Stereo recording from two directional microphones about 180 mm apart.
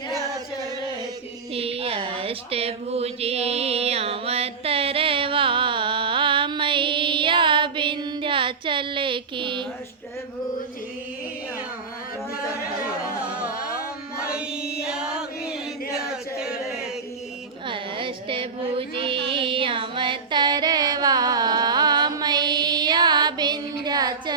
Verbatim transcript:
अष्टभुजी अवतरवा मैया विंध्याचल की अष्टभुजी मैया विंध्याचल की अष्टभुजी अवतरवा मैया विंध्याचल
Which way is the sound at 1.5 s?
35° right (ahead or behind).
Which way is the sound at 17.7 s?
30° right (ahead or behind).